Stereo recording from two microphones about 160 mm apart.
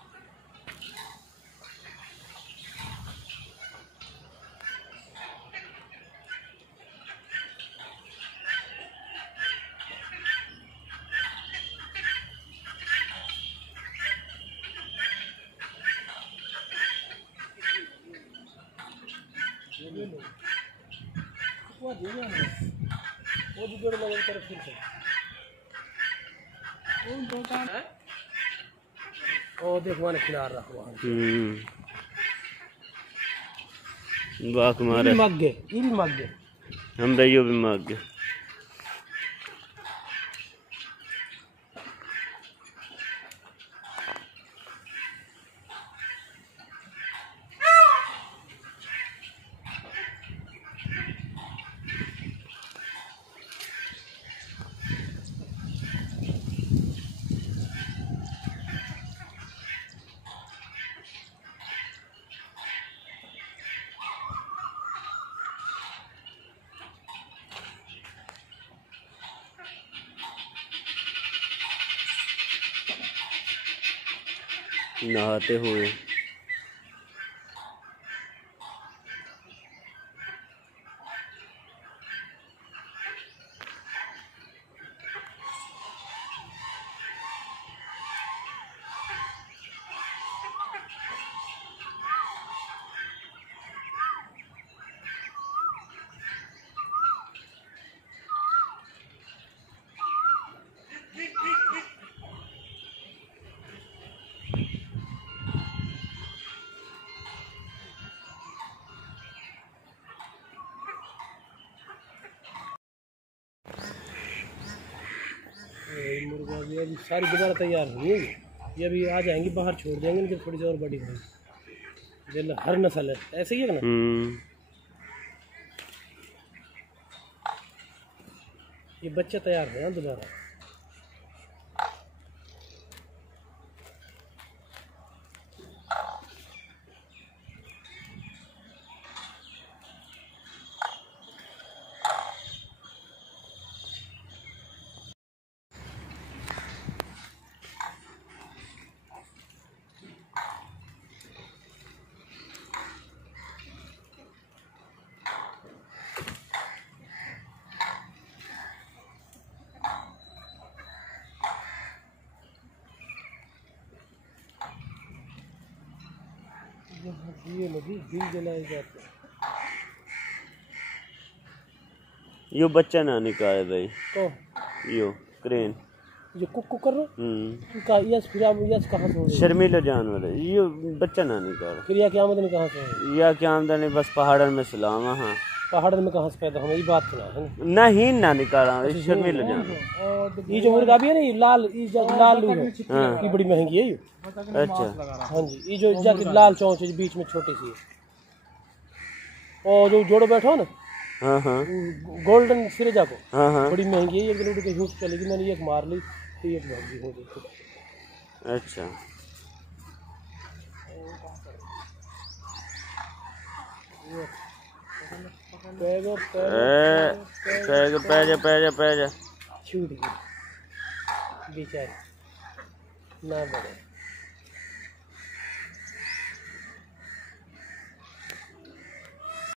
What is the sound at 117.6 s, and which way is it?
Speech, 50° right (ahead or behind).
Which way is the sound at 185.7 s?
30° right (ahead or behind).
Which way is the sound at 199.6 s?
30° right (ahead or behind).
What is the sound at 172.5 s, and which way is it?
Speech, 15° left (ahead or behind).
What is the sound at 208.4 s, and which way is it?
Speech, 15° left (ahead or behind).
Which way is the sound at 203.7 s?
35° right (ahead or behind).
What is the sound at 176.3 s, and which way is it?
Speech, 35° right (ahead or behind).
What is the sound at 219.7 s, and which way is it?
Speech, 45° right (ahead or behind).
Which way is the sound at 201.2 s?
20° left (ahead or behind).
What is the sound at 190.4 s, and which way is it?
Speech, 40° right (ahead or behind).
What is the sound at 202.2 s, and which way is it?
Speech, 30° right (ahead or behind).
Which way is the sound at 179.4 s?
20° left (ahead or behind).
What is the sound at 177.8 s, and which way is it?
Speech, 30° right (ahead or behind).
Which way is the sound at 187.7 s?
10° left (ahead or behind).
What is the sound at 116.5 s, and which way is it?
Speech, 35° right (ahead or behind).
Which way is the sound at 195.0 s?
20° right (ahead or behind).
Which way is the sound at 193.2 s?
35° right (ahead or behind).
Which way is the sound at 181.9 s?
35° right (ahead or behind).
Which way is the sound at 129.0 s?
60° right (ahead or behind).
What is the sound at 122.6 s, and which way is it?
Speech, 65° right (ahead or behind).